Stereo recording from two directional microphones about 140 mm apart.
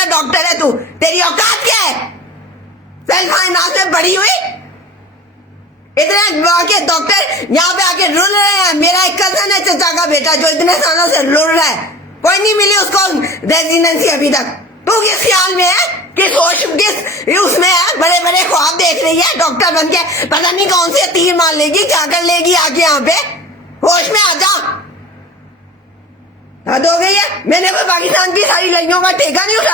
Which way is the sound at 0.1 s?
20° left (ahead or behind).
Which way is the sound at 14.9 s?
20° left (ahead or behind).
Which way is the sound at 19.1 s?
25° left (ahead or behind).